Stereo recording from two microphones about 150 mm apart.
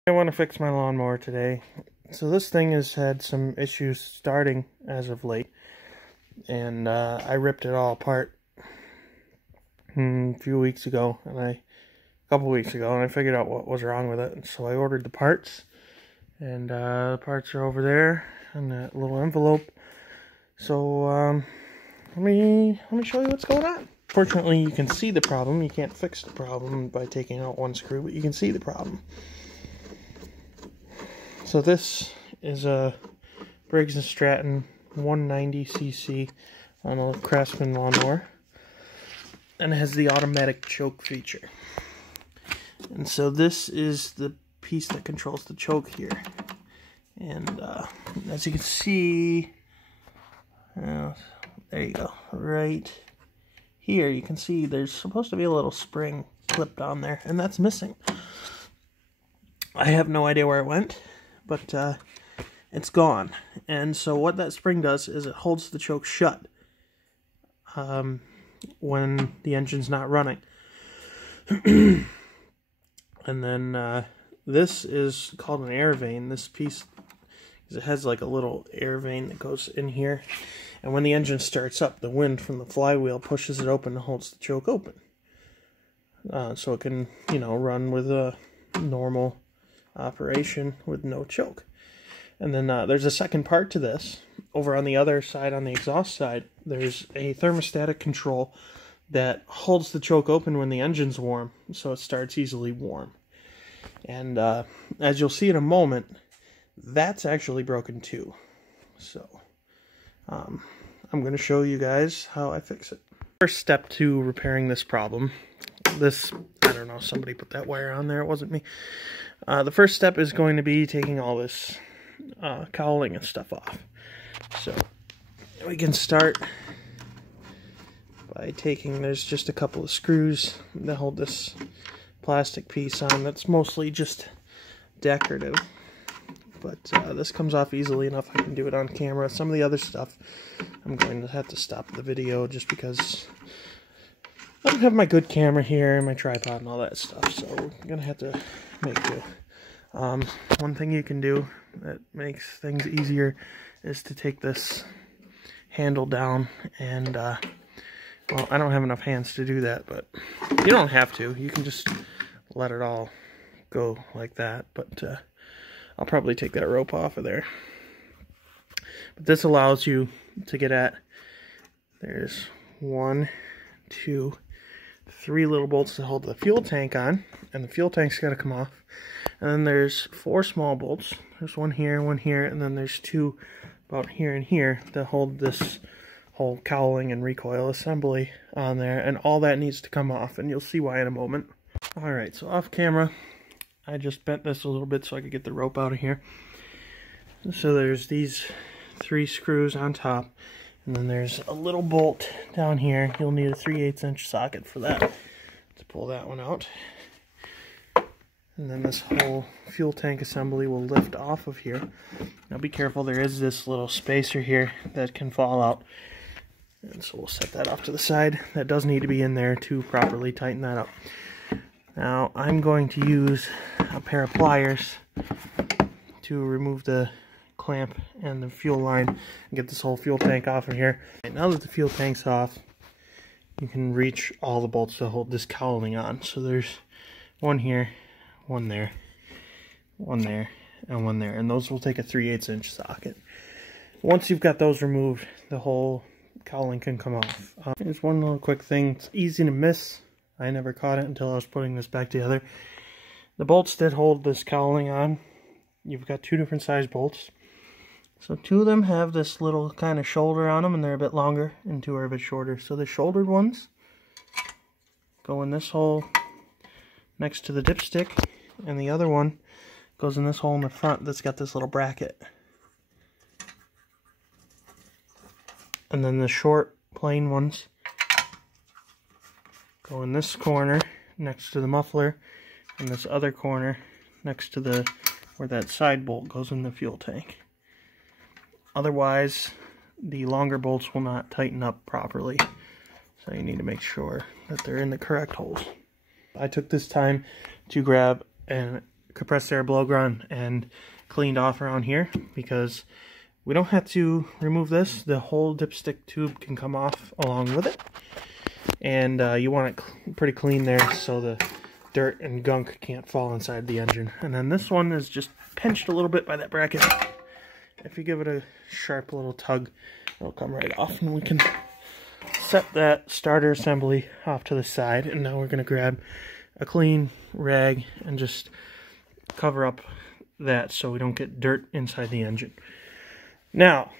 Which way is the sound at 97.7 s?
40° left (ahead or behind).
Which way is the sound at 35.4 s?
5° left (ahead or behind).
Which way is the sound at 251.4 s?
15° right (ahead or behind).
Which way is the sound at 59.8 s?
45° left (ahead or behind).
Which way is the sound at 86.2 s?
30° left (ahead or behind).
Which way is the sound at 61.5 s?
20° left (ahead or behind).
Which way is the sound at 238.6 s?
10° right (ahead or behind).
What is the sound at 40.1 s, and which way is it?
Speech, 45° left (ahead or behind).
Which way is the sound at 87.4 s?
30° left (ahead or behind).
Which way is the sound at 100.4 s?
35° left (ahead or behind).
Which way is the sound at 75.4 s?
20° left (ahead or behind).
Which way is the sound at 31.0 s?
10° left (ahead or behind).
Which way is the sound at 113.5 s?
25° right (ahead or behind).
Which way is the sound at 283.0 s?
10° right (ahead or behind).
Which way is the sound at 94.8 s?
5° left (ahead or behind).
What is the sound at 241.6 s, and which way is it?
Speech, 30° right (ahead or behind).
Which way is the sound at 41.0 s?
45° left (ahead or behind).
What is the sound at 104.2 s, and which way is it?
Speech, 30° left (ahead or behind).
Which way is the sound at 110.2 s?
20° left (ahead or behind).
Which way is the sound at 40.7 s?
65° left (ahead or behind).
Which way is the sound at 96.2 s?
40° left (ahead or behind).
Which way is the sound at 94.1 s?
30° left (ahead or behind).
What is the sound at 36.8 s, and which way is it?
Speech, 90° left.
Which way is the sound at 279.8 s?
5° left (ahead or behind).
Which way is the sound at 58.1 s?
35° left (ahead or behind).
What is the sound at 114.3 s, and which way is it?
Speech, 30° right (ahead or behind).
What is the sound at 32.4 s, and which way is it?
Speech, 50° left (ahead or behind).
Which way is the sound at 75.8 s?
35° left (ahead or behind).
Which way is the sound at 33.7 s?
65° left (ahead or behind).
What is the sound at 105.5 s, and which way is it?
Speech, 30° left (ahead or behind).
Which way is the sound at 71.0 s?
20° left (ahead or behind).